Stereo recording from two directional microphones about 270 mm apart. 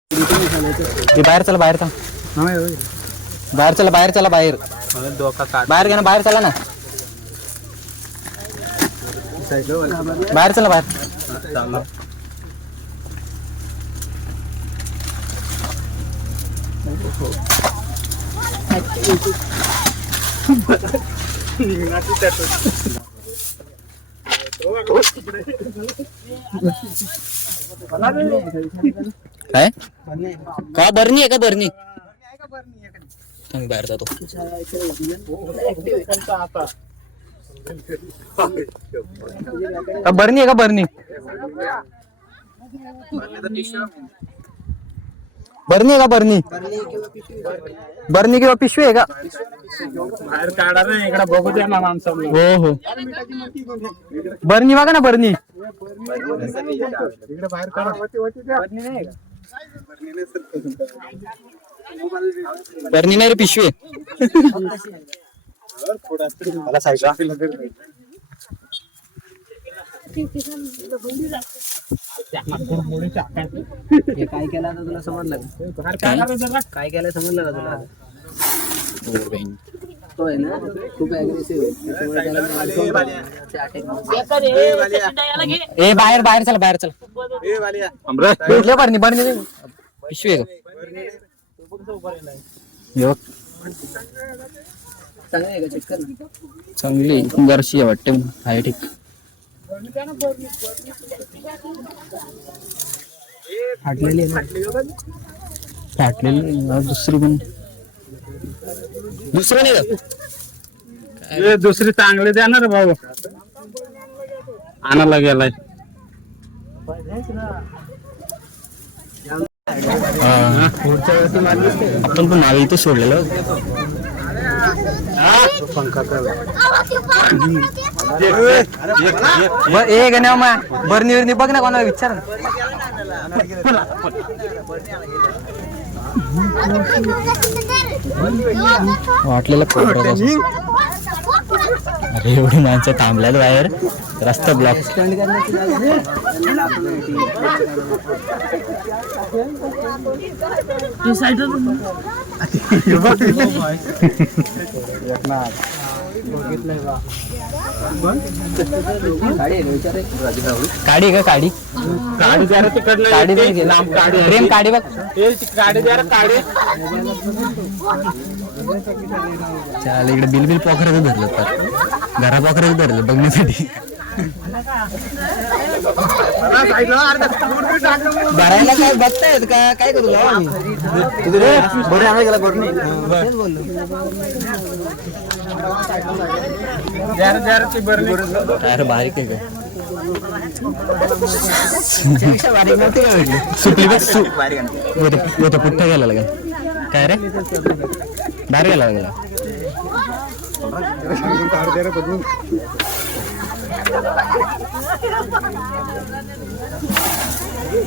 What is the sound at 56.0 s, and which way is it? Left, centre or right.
Speech, centre.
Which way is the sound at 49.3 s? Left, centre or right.
Centre.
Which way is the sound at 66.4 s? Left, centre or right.
Centre.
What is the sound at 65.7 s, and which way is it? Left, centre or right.
Speech, right.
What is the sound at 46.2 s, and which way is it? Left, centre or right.
A man's voice, centre.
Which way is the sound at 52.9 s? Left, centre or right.
Centre.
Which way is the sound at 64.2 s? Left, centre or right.
Centre.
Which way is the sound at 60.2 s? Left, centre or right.
Centre.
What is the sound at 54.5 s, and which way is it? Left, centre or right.
A man's voice, centre.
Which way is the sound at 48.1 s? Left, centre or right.
Centre.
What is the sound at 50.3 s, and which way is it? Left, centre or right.
Speech, right.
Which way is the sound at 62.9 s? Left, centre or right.
Left.